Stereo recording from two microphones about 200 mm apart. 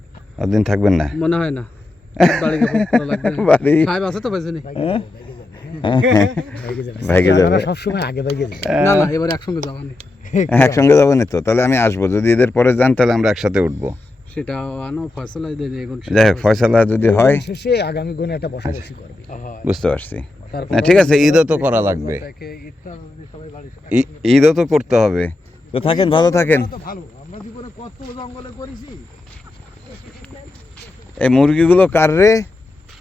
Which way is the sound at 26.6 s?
45° left (ahead or behind).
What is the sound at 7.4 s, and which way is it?
Speech, 60° left (ahead or behind).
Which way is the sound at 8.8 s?
15° left (ahead or behind).